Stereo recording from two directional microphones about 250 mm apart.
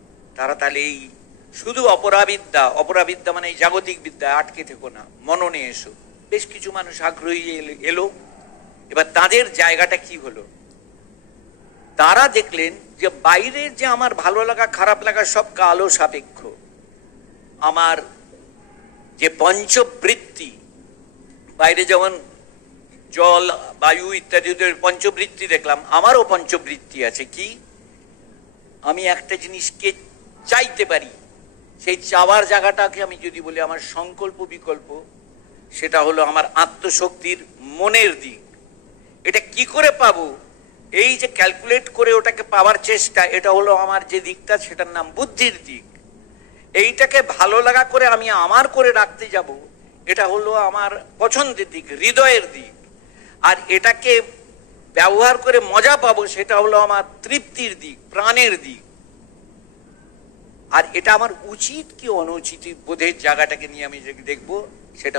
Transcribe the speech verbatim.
তারা তাহলে এই শুধু অপরাবিদ্যা, অপরাবিদ্যা মানে জাগতিক বিদ্যা আটকে থেকো না, মননে এসো। বেশ কিছু মানুষ আগ্রহী এলো। এবার তাদের জায়গাটা কি হলো, তারা দেখলেন যে বাইরের যে আমার ভালো লাগা খারাপ লাগা সব কালো সাপেক্ষ, আমার যে পঞ্চবৃত্তি, বাইরে যেমন জল বায়ু ইত্যাদি পঞ্চবৃত্তি দেখলাম, আমারও পঞ্চবৃত্তি আছে। কি, আমি একটা জিনিসকে চাইতে পারি, সেই চাওয়ার জায়গাটাকে আমি যদি বলি আমার সংকল্প বিকল্প, সেটা হলো আমার আত্মশক্তির মনের দিক। এটা কি করে পাবো, এই যে ক্যালকুলেট করে ওটাকে পাওয়ার চেষ্টা, এটা হলো আমার যে দিকটা, সেটার নাম বুদ্ধির দিক। এইটাকে ভালো লাগা করে আমি আমার করে রাখতে যাব, এটা হলো আমার পছন্দের দিক, হৃদয়ের দিক। আর এটাকে ব্যবহার করে মজা পাবো, সেটা হলো আমার তৃপ্তির দিক, প্রাণের দিক। আর এটা আমার উচিত কি অনুচিত বোধের জায়গাটাকে নিয়ে আমি দেখবো, সেটা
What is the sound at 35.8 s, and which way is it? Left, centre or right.
A man's voice, left.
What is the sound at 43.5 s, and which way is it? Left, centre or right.
A man's voice, left.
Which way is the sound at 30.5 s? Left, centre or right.
Left.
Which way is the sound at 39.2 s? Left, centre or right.
Left.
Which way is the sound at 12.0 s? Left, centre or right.
Left.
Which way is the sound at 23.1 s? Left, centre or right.
Left.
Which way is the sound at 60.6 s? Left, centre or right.
Left.